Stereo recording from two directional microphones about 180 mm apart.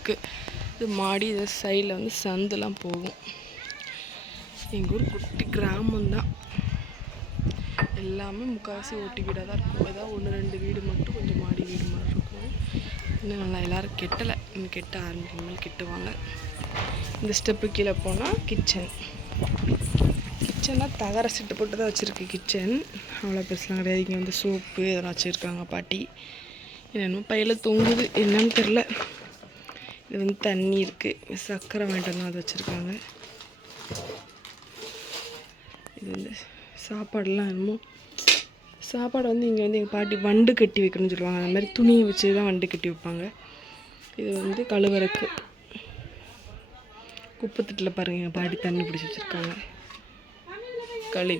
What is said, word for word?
இது மாடி இந்த சைடில் வந்து சந்துலாம் போகும். எங்கள் ஊர் குட்டி கிராமம்தான். எல்லாமே முக்கால்வாசி ஓட்டி வீடாக தான் இருக்கும். ஏதாவது ஒன்று ரெண்டு வீடு மட்டும் கொஞ்சம் மாடி வீடு மாதிரி இருக்கும். இன்னும் நல்லா எல்லோரும் கெட்டலை, இன்னும் கெட்ட ஆரம்பிக்கிற மாதிரி கெட்டுவாங்க. இந்த ஸ்டெப்பு கீழே போனால் கிச்சன். கிச்சன்னா தகர செட்டு போட்டு தான் வச்சுருக்கு கிச்சன். அவ்வளோ பெருசுலாம் கிடையாது. இங்கே வந்து சோப்பு இதெல்லாம் வச்சுருக்காங்க பாட்டி. என்னென்னும் பையில் தொங்குது, என்னன்னு தெரில. இது வந்து தண்ணி இருக்குது, சக்கரை வாங்கிட்டு வந்து அதை வச்சுருக்காங்க. இது வந்து சாப்பாடெல்லாம் என்னமோ சாப்பாடு வந்து இங்கே வந்து எங்கள் பாட்டி வண்டு கட்டி வைக்கணும்னு சொல்லுவாங்க. அந்த மாதிரி துணியை வச்சு தான் வண்டு கட்டி வைப்பாங்க. இது வந்து கழுவறக்கு குப்பைத்தட்டில் பாருங்கள் எங்கள் பாட்டி தண்ணி பிடிச்சி வச்சுருக்காங்க. களி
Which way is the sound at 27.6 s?
15° left (ahead or behind).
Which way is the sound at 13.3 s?
Centre (ahead or behind).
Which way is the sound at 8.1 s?
Centre (ahead or behind).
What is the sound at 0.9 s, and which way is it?
Speech, 5° left (ahead or behind).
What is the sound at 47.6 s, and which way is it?
Speech, 5° left (ahead or behind).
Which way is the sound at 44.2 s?
5° right (ahead or behind).